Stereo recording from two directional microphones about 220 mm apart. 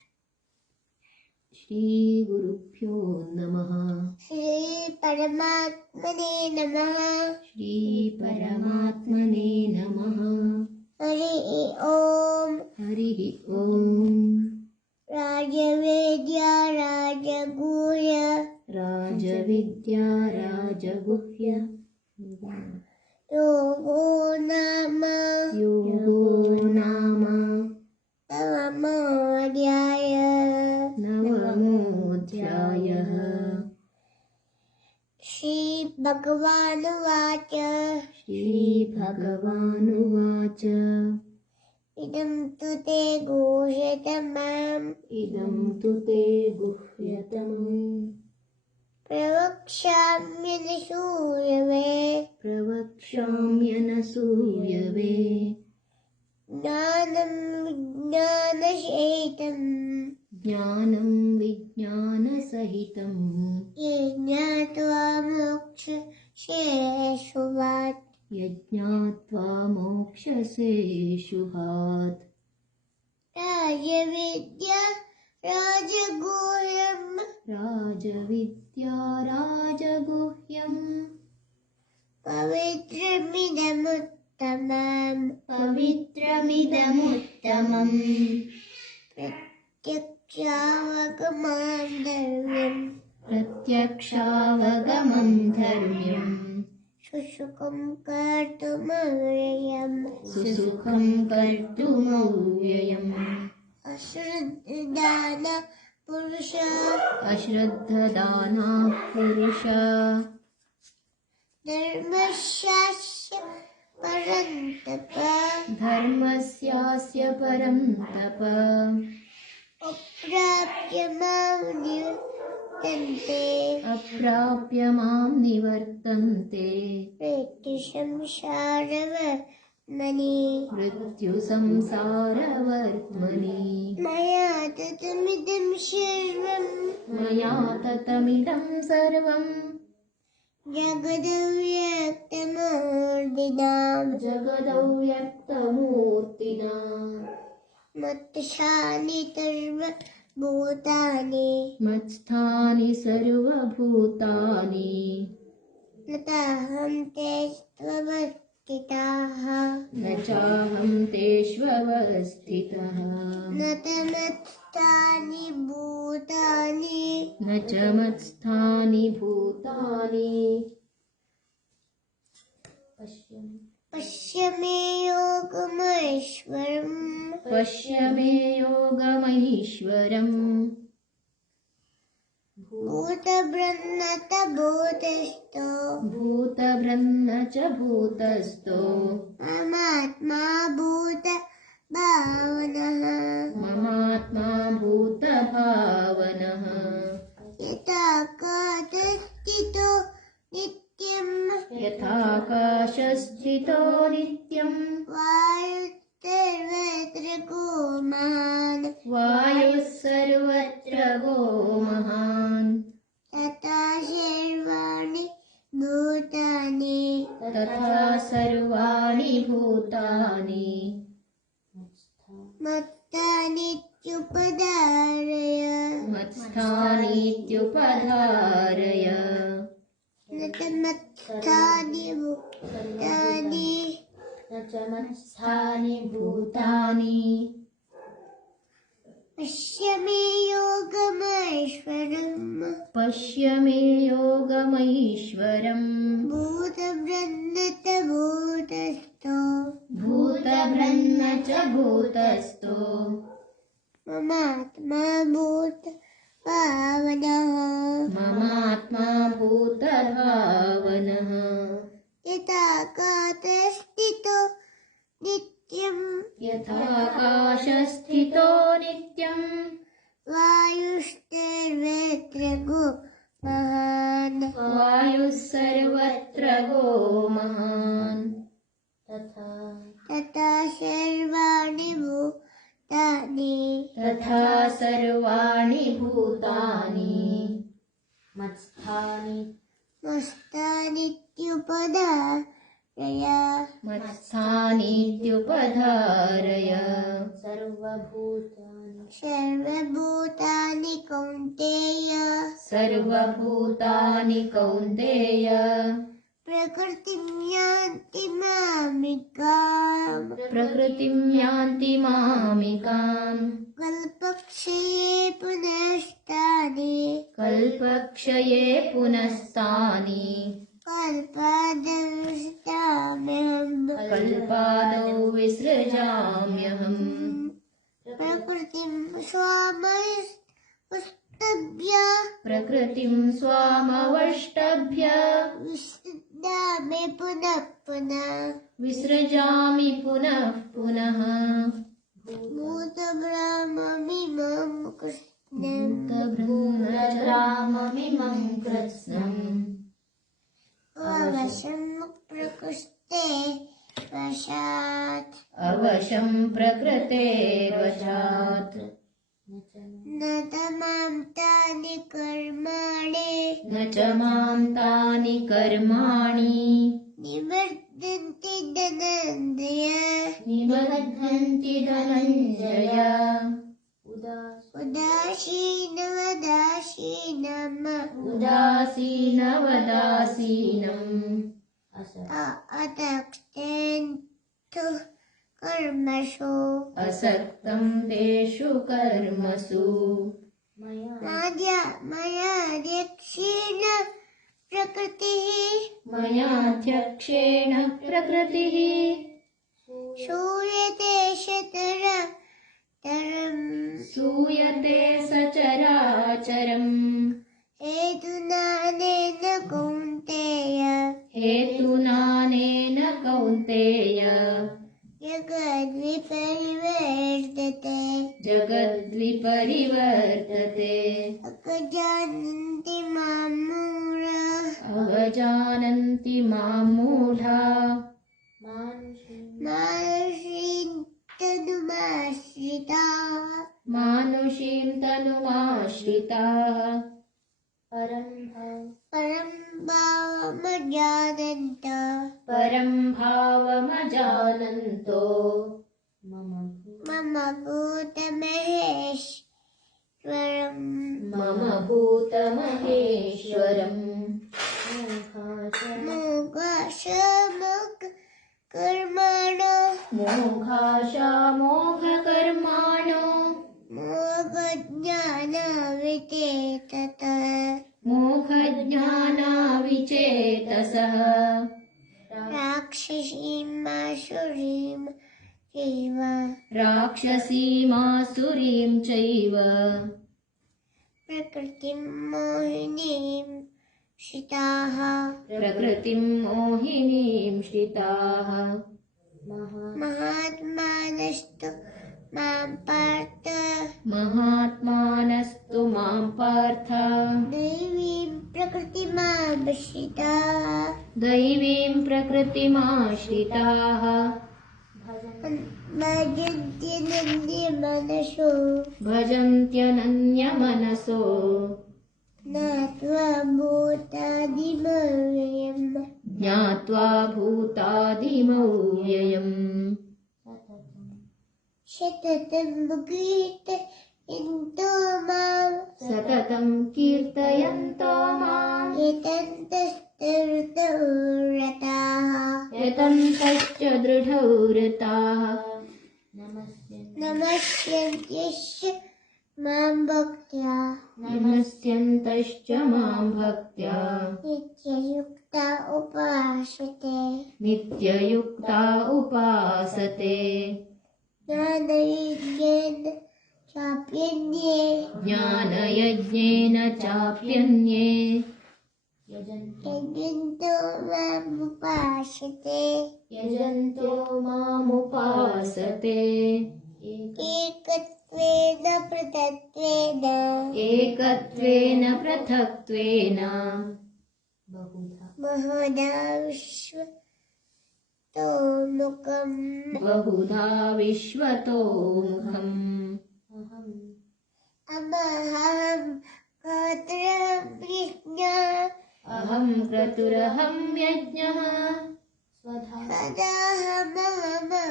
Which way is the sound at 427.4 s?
40° right (ahead or behind).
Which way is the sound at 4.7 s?
35° right (ahead or behind).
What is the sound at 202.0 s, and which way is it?
Female singing, 35° right (ahead or behind).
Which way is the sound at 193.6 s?
40° right (ahead or behind).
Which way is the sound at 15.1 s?
20° right (ahead or behind).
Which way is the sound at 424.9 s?
40° right (ahead or behind).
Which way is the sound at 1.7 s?
45° right (ahead or behind).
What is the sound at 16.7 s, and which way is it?
Child singing, 25° right (ahead or behind).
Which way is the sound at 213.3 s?
20° right (ahead or behind).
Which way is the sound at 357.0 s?
35° right (ahead or behind).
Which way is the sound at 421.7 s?
10° right (ahead or behind).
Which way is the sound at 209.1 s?
35° right (ahead or behind).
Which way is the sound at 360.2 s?
15° right (ahead or behind).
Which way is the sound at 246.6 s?
15° right (ahead or behind).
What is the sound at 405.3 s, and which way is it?
Female singing, 40° right (ahead or behind).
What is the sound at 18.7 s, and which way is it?
Female singing, 50° right (ahead or behind).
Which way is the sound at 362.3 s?
15° right (ahead or behind).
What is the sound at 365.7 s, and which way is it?
Mantra, 50° right (ahead or behind).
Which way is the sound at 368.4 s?
20° right (ahead or behind).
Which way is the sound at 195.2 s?
40° right (ahead or behind).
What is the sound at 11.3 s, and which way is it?
Babbling, 15° right (ahead or behind).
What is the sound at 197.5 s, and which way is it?
Child singing, 15° right (ahead or behind).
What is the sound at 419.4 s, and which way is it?
Child singing, 40° right (ahead or behind).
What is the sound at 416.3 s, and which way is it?
Child singing, 45° right (ahead or behind).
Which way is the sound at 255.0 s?
15° left (ahead or behind).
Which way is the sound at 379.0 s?
40° right (ahead or behind).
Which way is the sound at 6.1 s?
15° right (ahead or behind).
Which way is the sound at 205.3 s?
15° right (ahead or behind).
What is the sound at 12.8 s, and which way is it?
Child singing, 45° right (ahead or behind).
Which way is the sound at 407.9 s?
15° right (ahead or behind).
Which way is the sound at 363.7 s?
35° right (ahead or behind).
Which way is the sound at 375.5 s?
15° right (ahead or behind).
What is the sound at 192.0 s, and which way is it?
Child singing, 15° right (ahead or behind).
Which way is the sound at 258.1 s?
50° right (ahead or behind).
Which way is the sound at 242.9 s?
30° right (ahead or behind).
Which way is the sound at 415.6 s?
15° right (ahead or behind).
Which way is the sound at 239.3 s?
10° right (ahead or behind).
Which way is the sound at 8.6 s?
40° right (ahead or behind).